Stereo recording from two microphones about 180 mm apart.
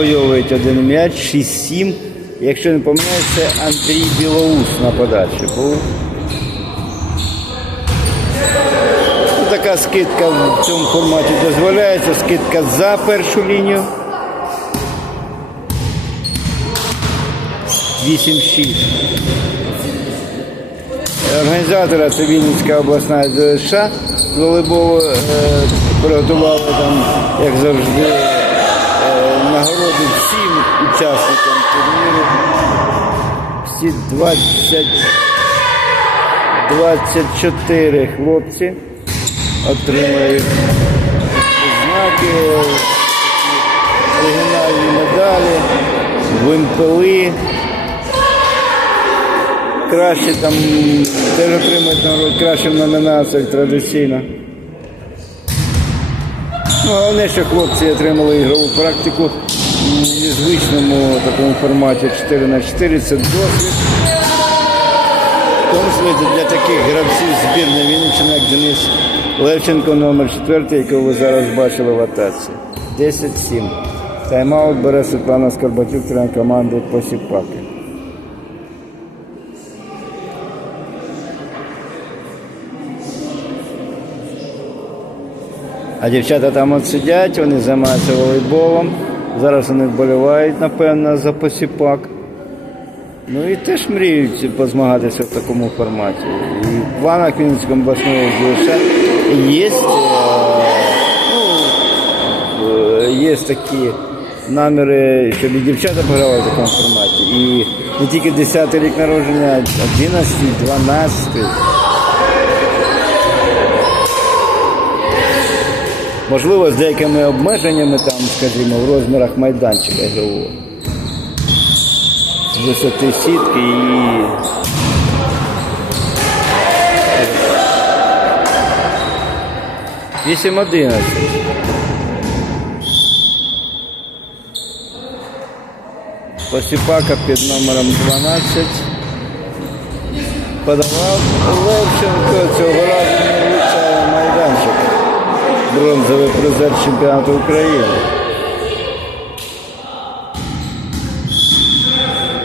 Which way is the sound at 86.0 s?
Centre (ahead or behind).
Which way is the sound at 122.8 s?
10° right (ahead or behind).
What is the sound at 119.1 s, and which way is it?
Speech, 5° right (ahead or behind).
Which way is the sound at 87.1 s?
Centre (ahead or behind).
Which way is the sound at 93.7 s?
10° right (ahead or behind).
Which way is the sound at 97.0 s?
10° right (ahead or behind).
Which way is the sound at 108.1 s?
10° right (ahead or behind).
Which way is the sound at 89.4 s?
5° right (ahead or behind).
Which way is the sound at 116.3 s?
10° right (ahead or behind).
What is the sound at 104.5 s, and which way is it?
A man's voice, 10° right (ahead or behind).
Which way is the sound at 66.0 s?
Centre (ahead or behind).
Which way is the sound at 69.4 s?
5° right (ahead or behind).